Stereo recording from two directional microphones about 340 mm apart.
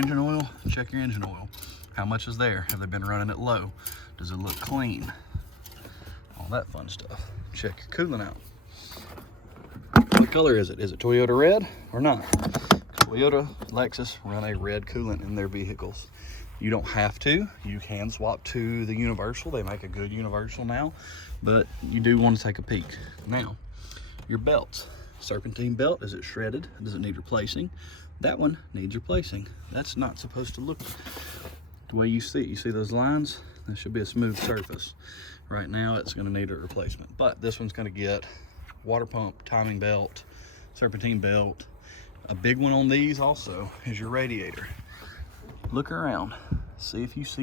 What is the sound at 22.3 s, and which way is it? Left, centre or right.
Speech, centre.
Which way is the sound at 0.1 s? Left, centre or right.
Centre.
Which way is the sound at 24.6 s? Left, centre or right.
Centre.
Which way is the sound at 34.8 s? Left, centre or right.
Centre.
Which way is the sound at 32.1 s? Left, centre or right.
Centre.